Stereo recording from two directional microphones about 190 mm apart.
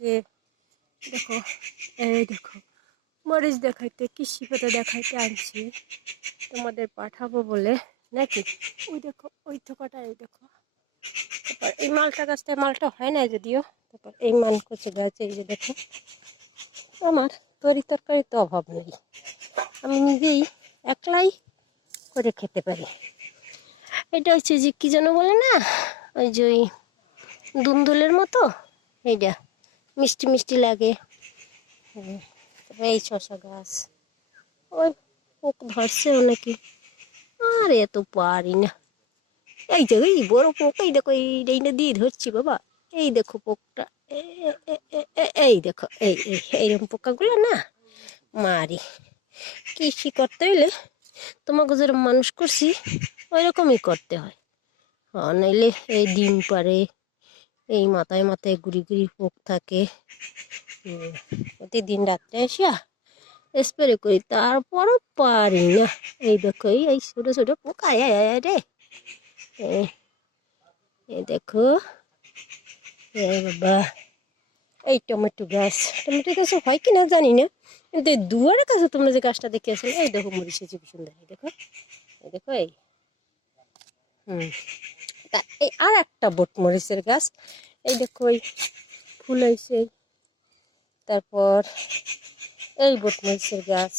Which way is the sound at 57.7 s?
45° left (ahead or behind).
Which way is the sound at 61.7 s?
35° left (ahead or behind).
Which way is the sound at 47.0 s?
50° left (ahead or behind).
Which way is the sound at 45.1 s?
40° left (ahead or behind).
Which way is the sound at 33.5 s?
15° left (ahead or behind).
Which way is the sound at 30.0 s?
35° left (ahead or behind).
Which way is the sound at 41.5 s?
40° left (ahead or behind).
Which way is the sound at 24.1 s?
40° left (ahead or behind).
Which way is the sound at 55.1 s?
45° left (ahead or behind).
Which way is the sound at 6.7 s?
25° right (ahead or behind).